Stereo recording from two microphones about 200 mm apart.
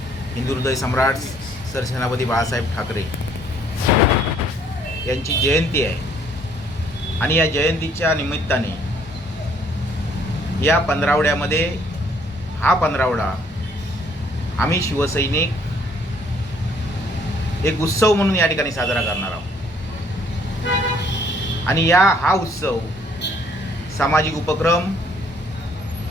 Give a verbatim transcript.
हिंदुहृदय सम्राट सरसेनापती बाळासाहेब ठाकरे यांची जयंती आहे आणि या जयंतीच्या निमित्ताने या पंधरवड्यामध्ये हा पंधरवडा आम्ही शिवसैनिक एक उत्सव म्हणून या ठिकाणी साजरा करणार आहोत आणि या हा उत्सव सामाजिक उपक्रम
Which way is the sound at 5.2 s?
15° left (ahead or behind).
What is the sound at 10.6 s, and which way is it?
A man's voice, 10° left (ahead or behind).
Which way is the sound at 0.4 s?
15° left (ahead or behind).